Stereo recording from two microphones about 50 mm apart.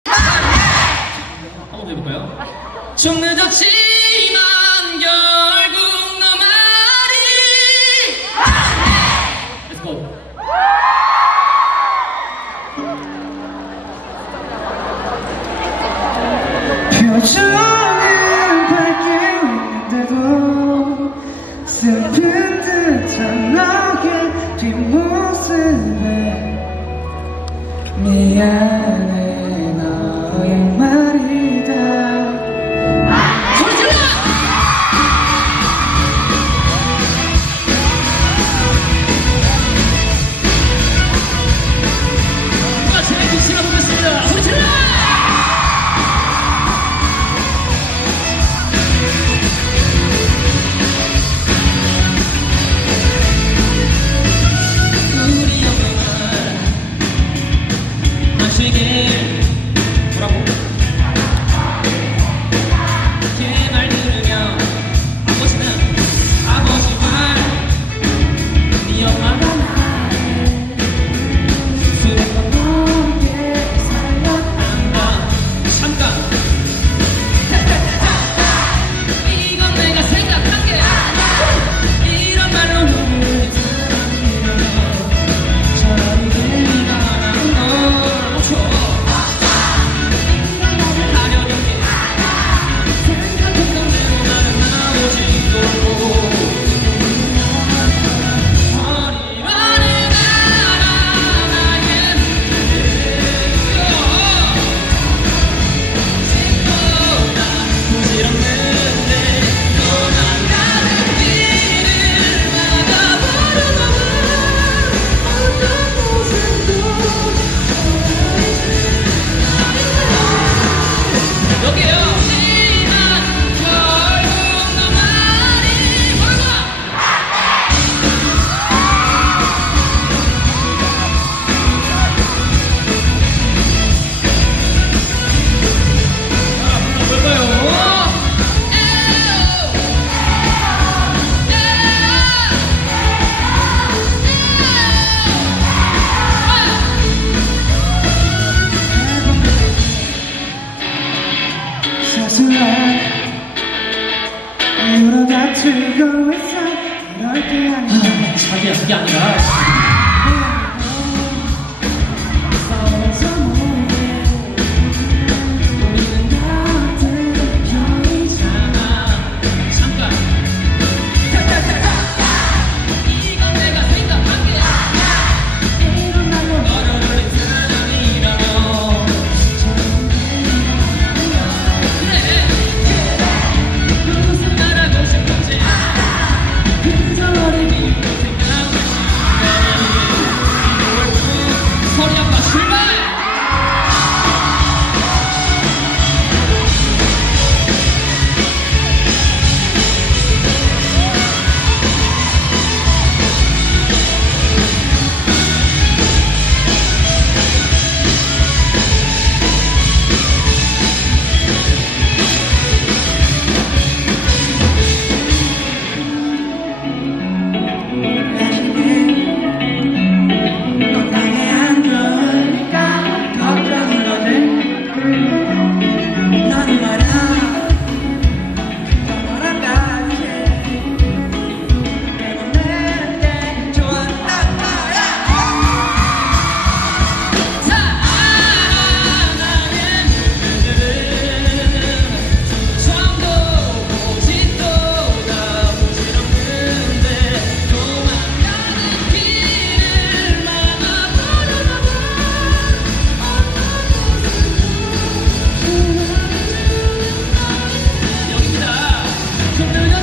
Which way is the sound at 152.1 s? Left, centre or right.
Left.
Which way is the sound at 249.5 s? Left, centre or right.
Left.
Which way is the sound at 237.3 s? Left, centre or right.
Left.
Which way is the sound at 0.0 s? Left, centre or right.
Left.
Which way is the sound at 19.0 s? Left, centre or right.
Left.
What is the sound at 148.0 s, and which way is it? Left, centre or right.
Music, left.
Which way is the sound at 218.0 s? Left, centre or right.
Left.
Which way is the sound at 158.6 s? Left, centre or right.
Left.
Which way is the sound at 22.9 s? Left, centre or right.
Left.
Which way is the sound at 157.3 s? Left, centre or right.
Right.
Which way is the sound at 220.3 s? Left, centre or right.
Left.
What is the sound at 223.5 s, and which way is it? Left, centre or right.
Music, left.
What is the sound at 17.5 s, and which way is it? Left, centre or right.
Music, left.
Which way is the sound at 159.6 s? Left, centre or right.
Right.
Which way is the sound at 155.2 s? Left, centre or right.
Right.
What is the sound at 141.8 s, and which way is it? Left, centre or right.
Music, left.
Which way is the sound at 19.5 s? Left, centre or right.
Left.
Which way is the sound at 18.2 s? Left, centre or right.
Right.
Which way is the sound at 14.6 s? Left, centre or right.
Left.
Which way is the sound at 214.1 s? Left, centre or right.
Left.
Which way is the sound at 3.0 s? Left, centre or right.
Left.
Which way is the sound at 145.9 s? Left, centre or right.
Right.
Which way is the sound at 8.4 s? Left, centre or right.
Left.